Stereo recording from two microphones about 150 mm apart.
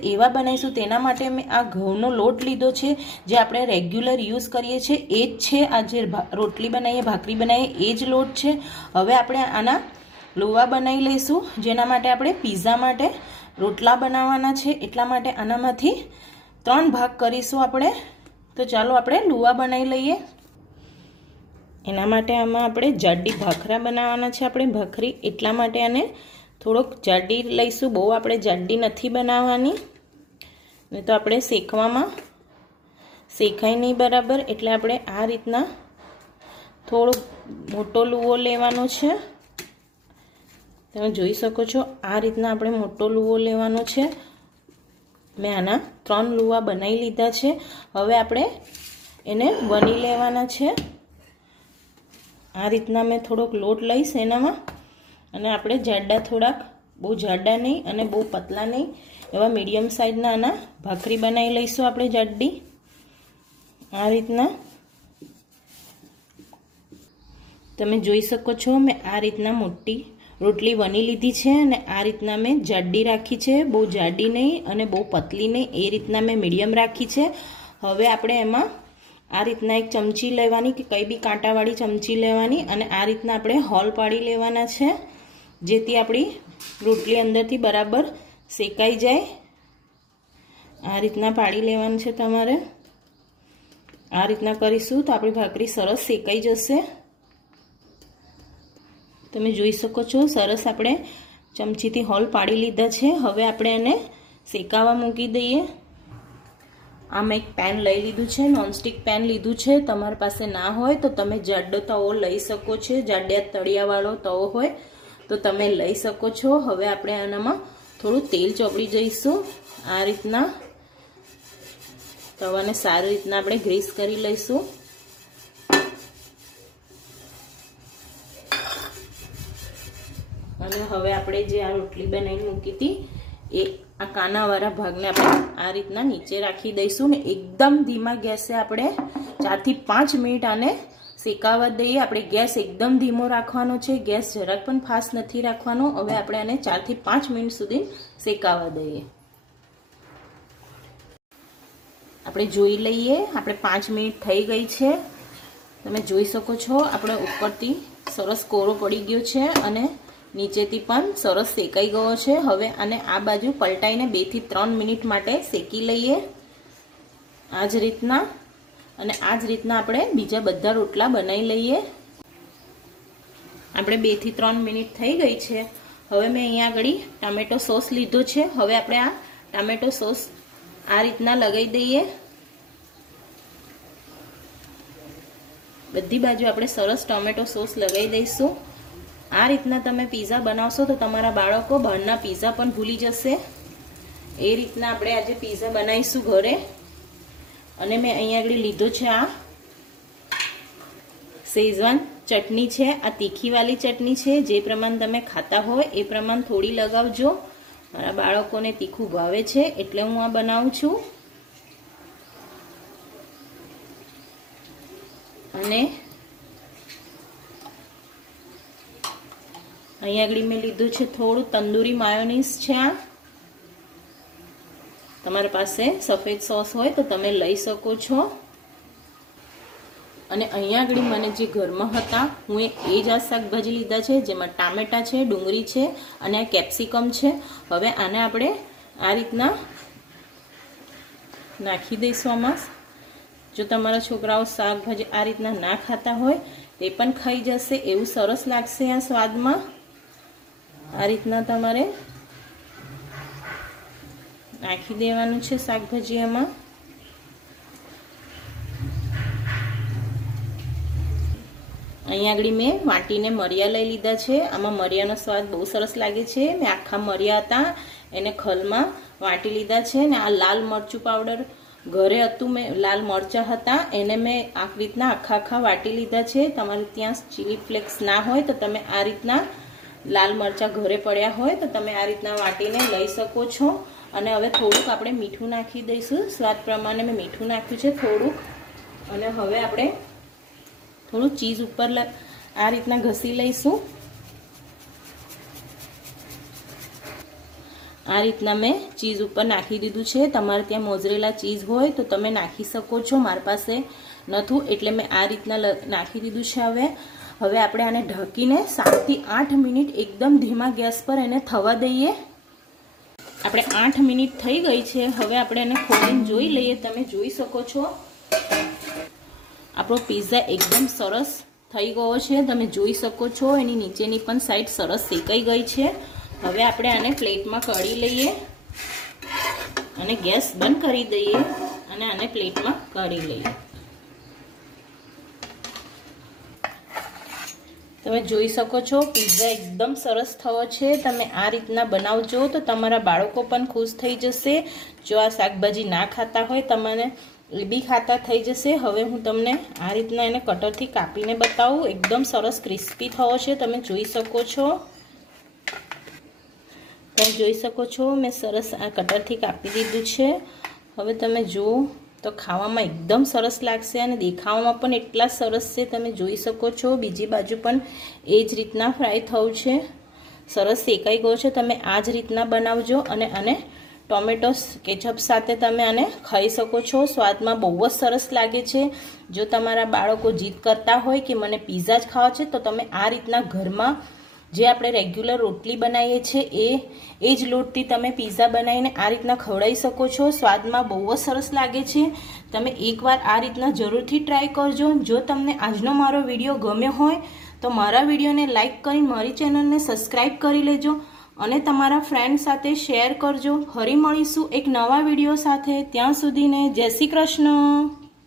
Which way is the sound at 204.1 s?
55° left (ahead or behind).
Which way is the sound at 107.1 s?
20° left (ahead or behind).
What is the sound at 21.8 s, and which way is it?
A woman's voice, 40° left (ahead or behind).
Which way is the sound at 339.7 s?
50° left (ahead or behind).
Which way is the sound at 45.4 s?
30° left (ahead or behind).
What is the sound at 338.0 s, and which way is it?
Speech, 35° left (ahead or behind).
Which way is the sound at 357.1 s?
45° left (ahead or behind).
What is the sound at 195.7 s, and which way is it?
A woman's voice, 90° left.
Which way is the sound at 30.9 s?
35° left (ahead or behind).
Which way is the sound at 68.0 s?
60° left (ahead or behind).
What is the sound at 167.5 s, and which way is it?
A woman's voice, 30° left (ahead or behind).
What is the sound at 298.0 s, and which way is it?
A woman's voice, 35° left (ahead or behind).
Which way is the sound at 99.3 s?
50° left (ahead or behind).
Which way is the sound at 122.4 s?
30° left (ahead or behind).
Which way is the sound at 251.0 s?
35° left (ahead or behind).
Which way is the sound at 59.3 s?
50° left (ahead or behind).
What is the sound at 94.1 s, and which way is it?
A woman's voice, 55° left (ahead or behind).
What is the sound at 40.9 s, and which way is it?
Speech, 35° left (ahead or behind).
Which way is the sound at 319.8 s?
40° left (ahead or behind).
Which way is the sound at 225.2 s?
50° left (ahead or behind).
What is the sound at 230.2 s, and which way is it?
A woman's voice, 35° left (ahead or behind).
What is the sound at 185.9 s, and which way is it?
A woman's voice, 60° left (ahead or behind).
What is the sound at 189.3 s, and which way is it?
A woman's voice, 60° left (ahead or behind).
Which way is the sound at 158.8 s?
30° left (ahead or behind).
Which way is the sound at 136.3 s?
30° left (ahead or behind).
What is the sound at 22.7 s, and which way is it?
Speech, 45° left (ahead or behind).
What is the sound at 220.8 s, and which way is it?
A woman's voice, 65° left (ahead or behind).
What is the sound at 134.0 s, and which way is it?
A woman's voice, 20° left (ahead or behind).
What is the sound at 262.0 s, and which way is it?
A woman's voice, 35° left (ahead or behind).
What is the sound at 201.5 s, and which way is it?
A woman's voice, 55° left (ahead or behind).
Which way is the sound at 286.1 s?
45° left (ahead or behind).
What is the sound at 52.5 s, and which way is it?
A woman's voice, 50° left (ahead or behind).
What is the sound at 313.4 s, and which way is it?
Speech, 40° left (ahead or behind).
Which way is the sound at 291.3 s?
40° left (ahead or behind).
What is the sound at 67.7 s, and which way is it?
Speech, 55° left (ahead or behind).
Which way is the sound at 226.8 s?
55° left (ahead or behind).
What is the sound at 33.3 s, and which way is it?
Speech, 40° left (ahead or behind).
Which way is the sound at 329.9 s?
50° left (ahead or behind).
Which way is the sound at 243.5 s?
40° left (ahead or behind).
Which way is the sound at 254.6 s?
40° left (ahead or behind).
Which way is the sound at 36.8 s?
30° left (ahead or behind).